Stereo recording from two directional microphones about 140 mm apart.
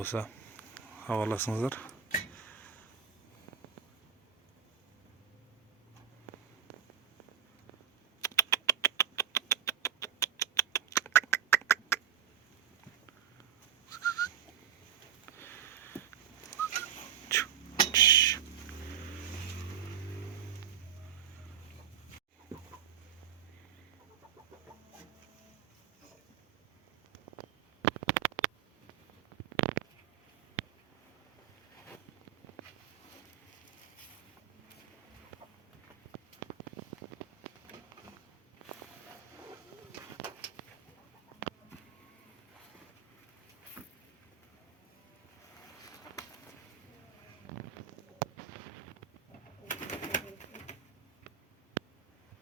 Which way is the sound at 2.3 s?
10° left (ahead or behind).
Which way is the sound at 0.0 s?
15° left (ahead or behind).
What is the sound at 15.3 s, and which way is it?
Sniff, 15° left (ahead or behind).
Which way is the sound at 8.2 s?
25° left (ahead or behind).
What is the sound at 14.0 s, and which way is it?
Whistling, 25° left (ahead or behind).